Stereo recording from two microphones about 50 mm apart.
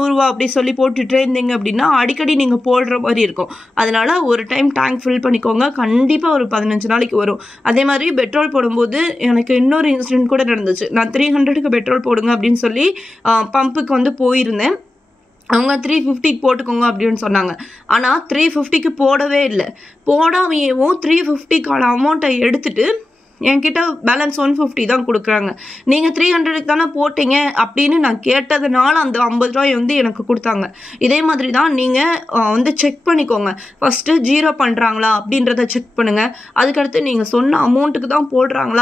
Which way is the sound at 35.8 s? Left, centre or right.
Centre.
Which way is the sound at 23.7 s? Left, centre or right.
Right.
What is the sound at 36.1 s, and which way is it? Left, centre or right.
Speech, centre.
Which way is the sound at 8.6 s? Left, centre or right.
Right.